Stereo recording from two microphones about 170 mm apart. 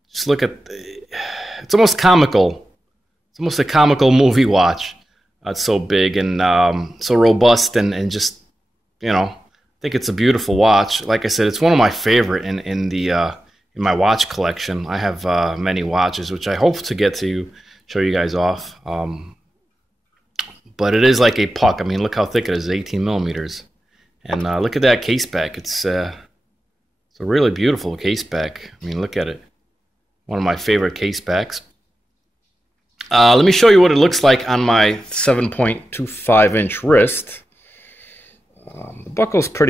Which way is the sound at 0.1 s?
Centre (ahead or behind).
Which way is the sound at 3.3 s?
Centre (ahead or behind).